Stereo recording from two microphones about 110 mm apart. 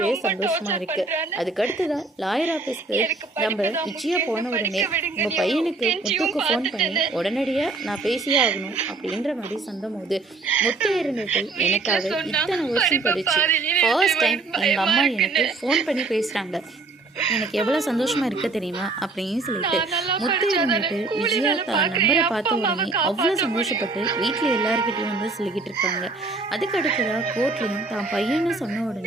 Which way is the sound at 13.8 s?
Centre (ahead or behind).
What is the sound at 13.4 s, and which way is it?
A woman's voice, 15° left (ahead or behind).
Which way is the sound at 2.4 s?
15° right (ahead or behind).